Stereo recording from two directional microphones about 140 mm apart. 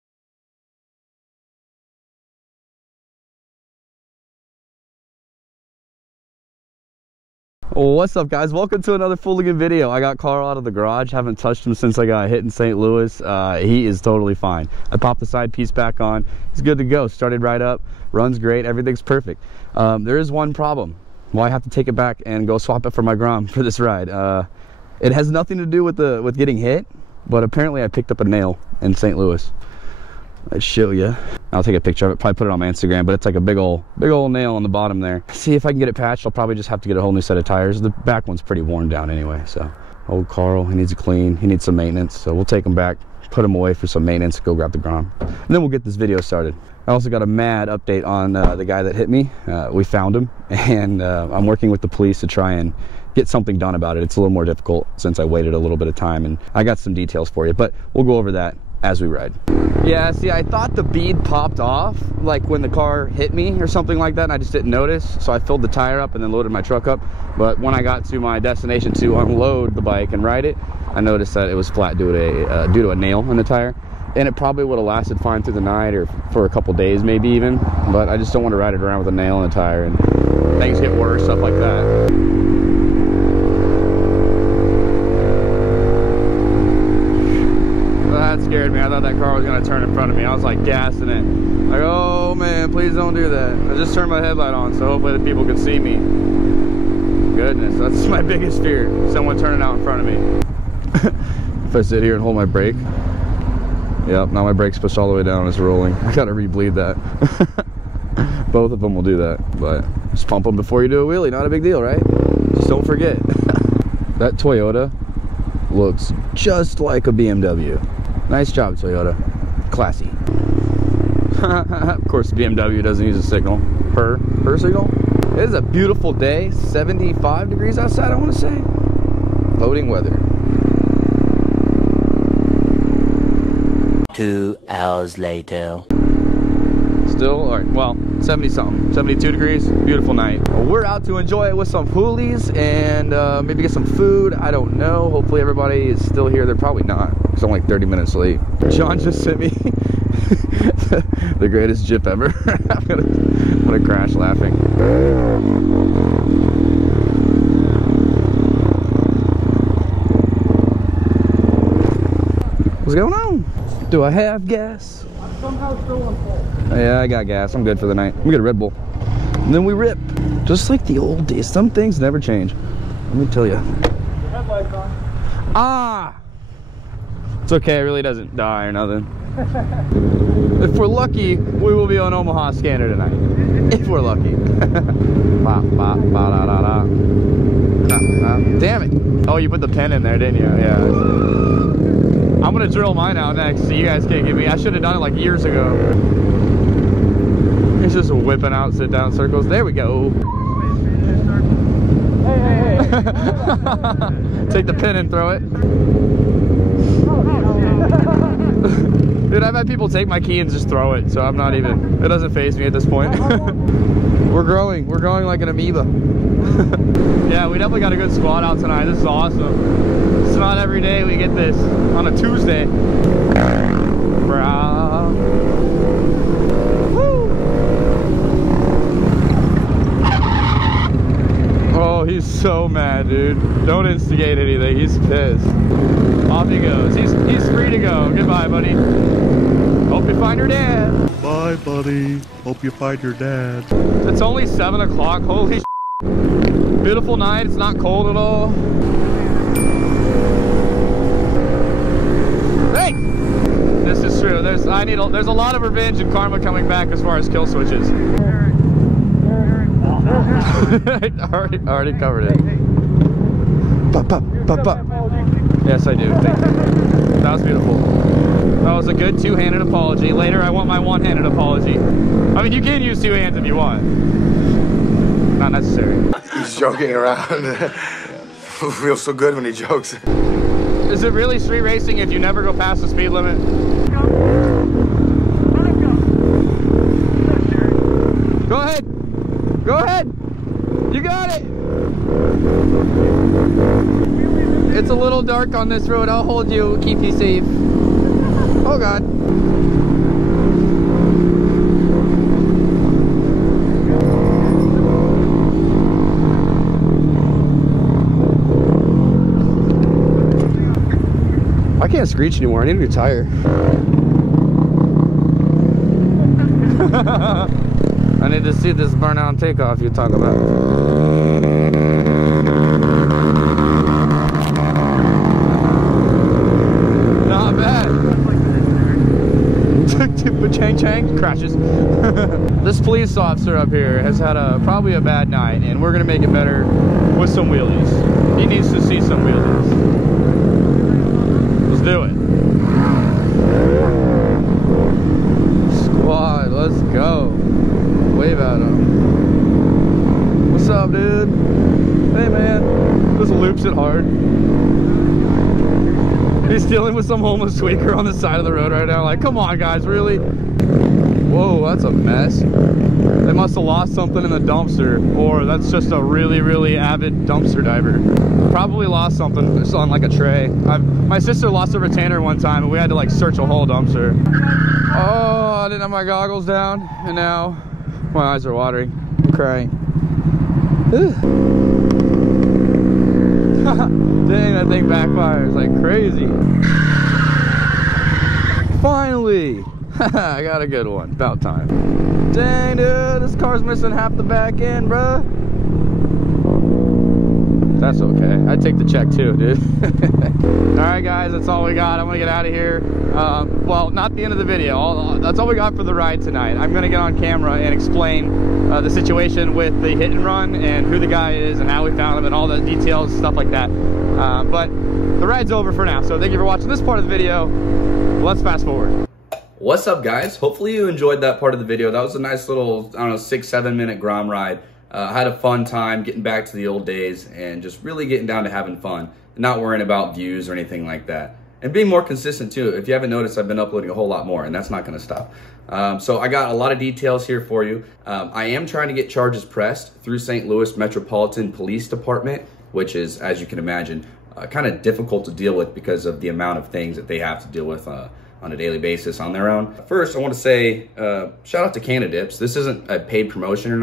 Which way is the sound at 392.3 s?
25° right (ahead or behind).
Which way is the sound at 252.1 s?
25° right (ahead or behind).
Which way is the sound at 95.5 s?
30° right (ahead or behind).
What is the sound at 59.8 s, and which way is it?
Speech, 30° right (ahead or behind).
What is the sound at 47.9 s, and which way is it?
Speech, 30° right (ahead or behind).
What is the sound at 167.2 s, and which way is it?
Speech, 30° right (ahead or behind).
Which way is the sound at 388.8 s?
30° right (ahead or behind).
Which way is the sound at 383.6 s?
30° right (ahead or behind).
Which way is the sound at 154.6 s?
15° right (ahead or behind).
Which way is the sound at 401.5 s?
30° right (ahead or behind).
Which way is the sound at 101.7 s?
30° right (ahead or behind).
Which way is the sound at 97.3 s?
30° right (ahead or behind).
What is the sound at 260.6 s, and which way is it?
Speech, 30° right (ahead or behind).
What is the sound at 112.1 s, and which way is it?
Vehicle, 15° right (ahead or behind).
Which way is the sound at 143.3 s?
30° right (ahead or behind).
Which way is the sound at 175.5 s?
30° right (ahead or behind).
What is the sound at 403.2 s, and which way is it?
Speech, 30° right (ahead or behind).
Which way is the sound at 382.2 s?
25° right (ahead or behind).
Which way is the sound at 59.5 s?
15° right (ahead or behind).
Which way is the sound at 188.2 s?
30° right (ahead or behind).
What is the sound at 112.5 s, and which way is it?
Vehicle, 30° right (ahead or behind).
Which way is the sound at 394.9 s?
25° right (ahead or behind).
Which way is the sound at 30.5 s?
30° right (ahead or behind).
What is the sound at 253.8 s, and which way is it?
Speech, 25° right (ahead or behind).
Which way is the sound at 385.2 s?
30° right (ahead or behind).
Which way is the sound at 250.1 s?
20° right (ahead or behind).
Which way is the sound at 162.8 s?
30° right (ahead or behind).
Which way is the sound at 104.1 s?
30° right (ahead or behind).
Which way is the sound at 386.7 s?
20° right (ahead or behind).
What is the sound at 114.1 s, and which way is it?
Speech, 30° right (ahead or behind).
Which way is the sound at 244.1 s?
30° right (ahead or behind).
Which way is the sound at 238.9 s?
30° right (ahead or behind).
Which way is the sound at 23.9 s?
30° right (ahead or behind).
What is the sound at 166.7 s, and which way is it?
Speech, 30° right (ahead or behind).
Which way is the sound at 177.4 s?
30° right (ahead or behind).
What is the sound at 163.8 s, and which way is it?
Speech, 30° right (ahead or behind).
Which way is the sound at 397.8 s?
30° right (ahead or behind).